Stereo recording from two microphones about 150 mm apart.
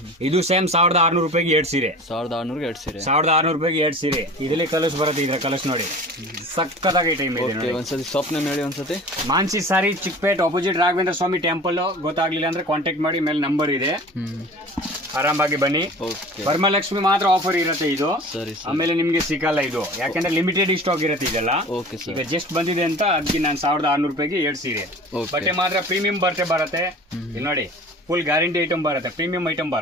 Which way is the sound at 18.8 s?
25° right (ahead or behind).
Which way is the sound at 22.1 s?
35° right (ahead or behind).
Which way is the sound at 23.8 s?
30° right (ahead or behind).